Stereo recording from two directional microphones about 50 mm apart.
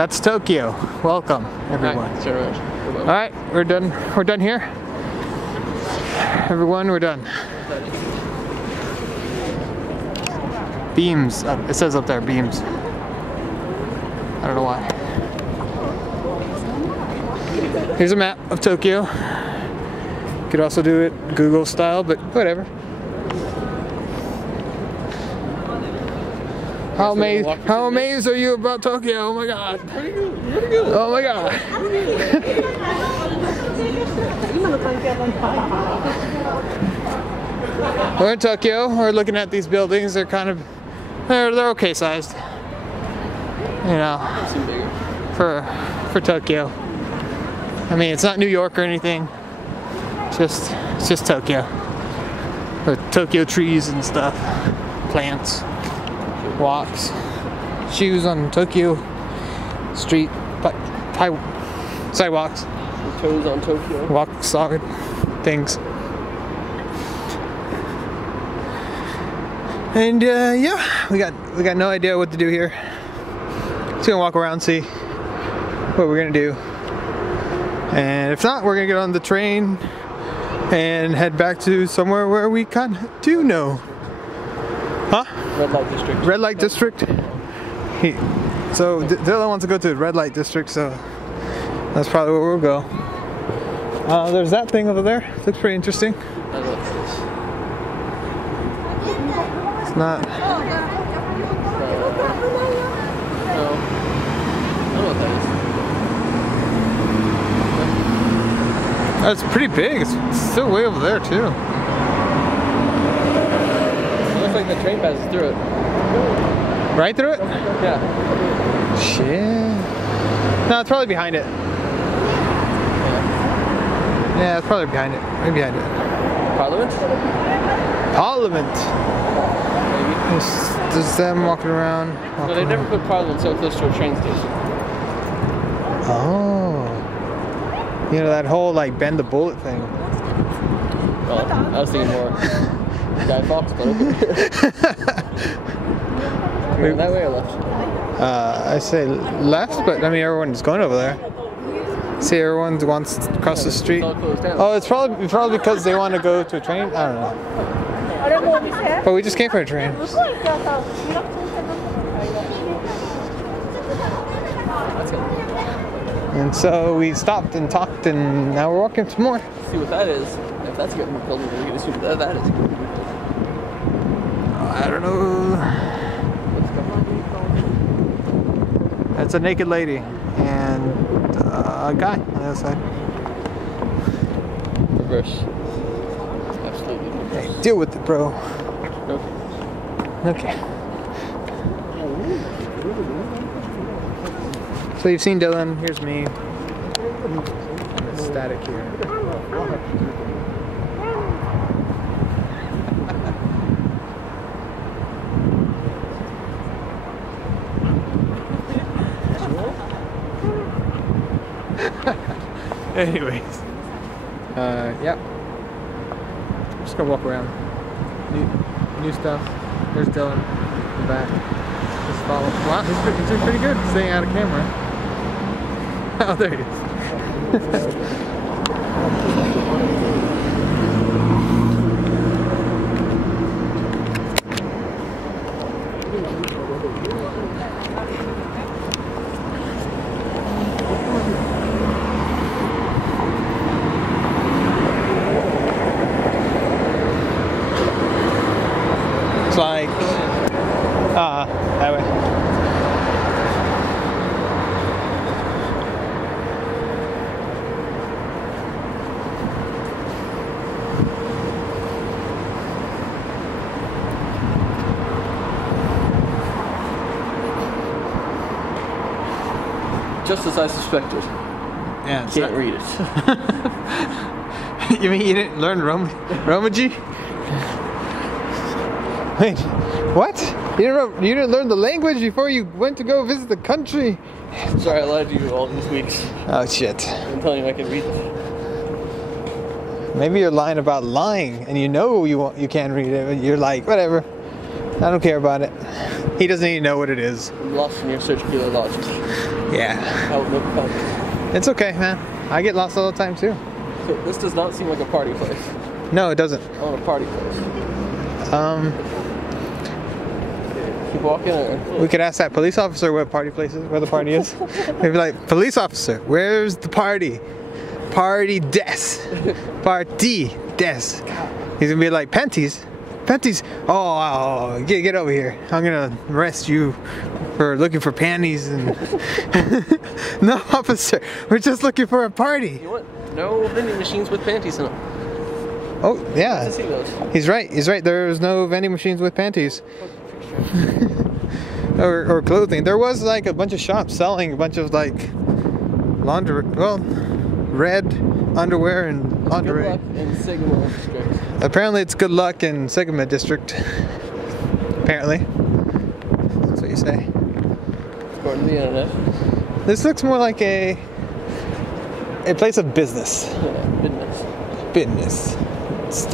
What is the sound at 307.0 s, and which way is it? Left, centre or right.
Speech, right.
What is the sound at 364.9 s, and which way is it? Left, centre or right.
Speech, centre.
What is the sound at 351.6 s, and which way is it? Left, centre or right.
Speech, centre.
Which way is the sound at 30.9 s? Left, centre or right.
Right.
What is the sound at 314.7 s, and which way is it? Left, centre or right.
Speech, centre.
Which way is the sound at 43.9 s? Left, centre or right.
Centre.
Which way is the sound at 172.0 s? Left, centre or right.
Right.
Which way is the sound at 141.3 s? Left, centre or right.
Right.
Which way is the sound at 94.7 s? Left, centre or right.
Left.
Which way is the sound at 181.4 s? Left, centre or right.
Centre.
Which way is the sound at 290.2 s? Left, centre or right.
Centre.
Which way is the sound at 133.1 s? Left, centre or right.
Centre.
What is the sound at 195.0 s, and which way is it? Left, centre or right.
Speech, centre.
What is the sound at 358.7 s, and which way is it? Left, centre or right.
Speech, right.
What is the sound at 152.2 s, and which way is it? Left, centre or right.
Speech, centre.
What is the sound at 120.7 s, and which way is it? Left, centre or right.
Speech, centre.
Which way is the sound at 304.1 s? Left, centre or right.
Right.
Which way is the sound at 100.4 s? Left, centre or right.
Right.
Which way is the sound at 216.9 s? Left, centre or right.
Centre.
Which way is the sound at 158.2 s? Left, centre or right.
Left.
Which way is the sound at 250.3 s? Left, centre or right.
Left.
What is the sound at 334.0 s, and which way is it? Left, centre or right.
Speech, centre.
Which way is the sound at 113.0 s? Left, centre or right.
Left.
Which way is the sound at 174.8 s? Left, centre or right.
Centre.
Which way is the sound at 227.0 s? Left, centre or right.
Left.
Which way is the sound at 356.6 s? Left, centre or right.
Centre.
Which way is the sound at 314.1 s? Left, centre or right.
Right.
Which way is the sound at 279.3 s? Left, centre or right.
Centre.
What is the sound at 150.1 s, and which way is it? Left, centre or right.
Speech, centre.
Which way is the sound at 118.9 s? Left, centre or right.
Centre.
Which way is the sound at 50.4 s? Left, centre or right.
Centre.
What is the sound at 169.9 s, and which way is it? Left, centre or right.
Speech, right.